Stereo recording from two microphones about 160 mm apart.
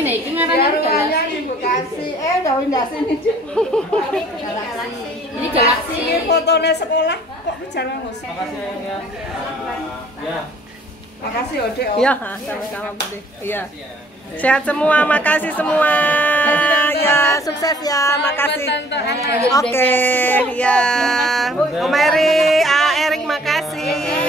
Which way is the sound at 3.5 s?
5° left (ahead or behind).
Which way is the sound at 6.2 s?
90° left.